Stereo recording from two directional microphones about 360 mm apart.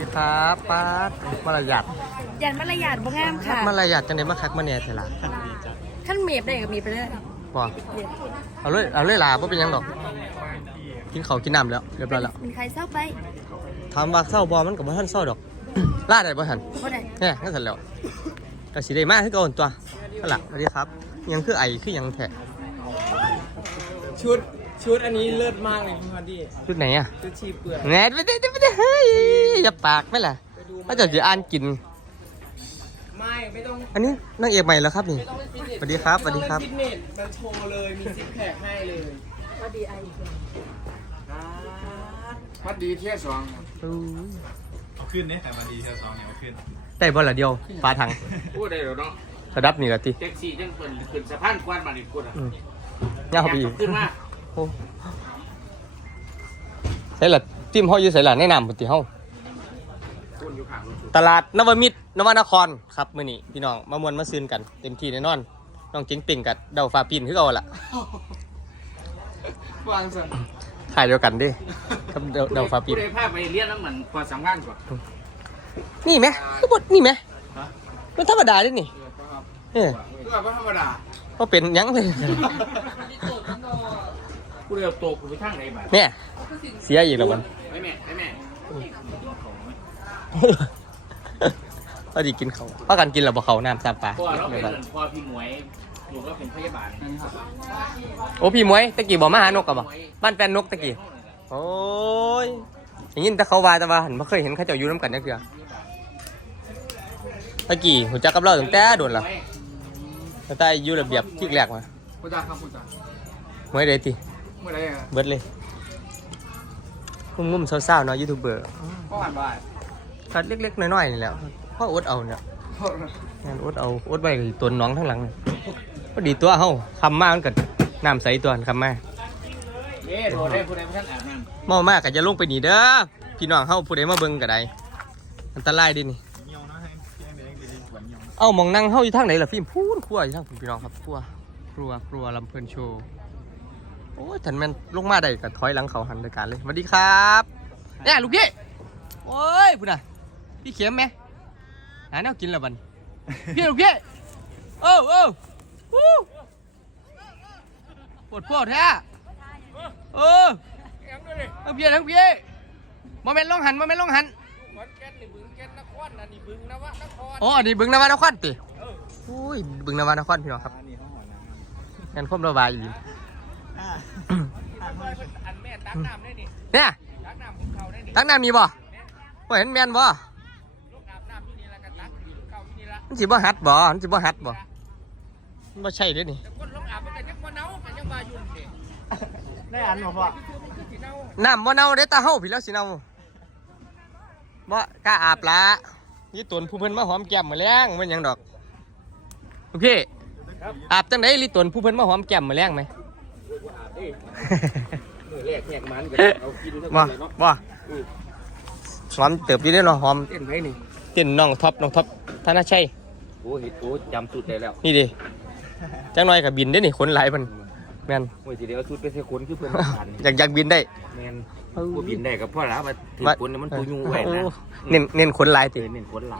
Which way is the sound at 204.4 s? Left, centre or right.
Centre.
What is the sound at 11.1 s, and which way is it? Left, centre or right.
A man's voice, centre.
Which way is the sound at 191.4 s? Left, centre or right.
Centre.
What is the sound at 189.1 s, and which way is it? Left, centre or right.
Speech, left.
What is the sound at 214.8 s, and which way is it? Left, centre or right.
A man's voice, centre.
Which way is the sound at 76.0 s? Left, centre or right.
Centre.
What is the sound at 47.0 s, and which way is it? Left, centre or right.
A man's voice, centre.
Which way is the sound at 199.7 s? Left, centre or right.
Centre.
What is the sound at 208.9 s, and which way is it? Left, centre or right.
A man's voice, centre.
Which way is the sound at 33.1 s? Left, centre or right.
Left.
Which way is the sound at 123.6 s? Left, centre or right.
Centre.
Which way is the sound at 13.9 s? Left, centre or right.
Centre.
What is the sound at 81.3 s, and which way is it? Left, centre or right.
Speech, centre.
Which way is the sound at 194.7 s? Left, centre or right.
Centre.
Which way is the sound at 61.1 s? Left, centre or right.
Centre.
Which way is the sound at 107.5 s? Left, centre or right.
Centre.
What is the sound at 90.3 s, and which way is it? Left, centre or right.
Speech, left.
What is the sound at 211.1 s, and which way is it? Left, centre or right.
A man's voice, centre.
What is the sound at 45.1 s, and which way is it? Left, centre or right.
Speech, centre.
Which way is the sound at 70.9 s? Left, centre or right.
Centre.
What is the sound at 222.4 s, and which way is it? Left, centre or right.
A man's voice, centre.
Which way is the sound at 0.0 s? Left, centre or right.
Centre.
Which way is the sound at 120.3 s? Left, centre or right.
Centre.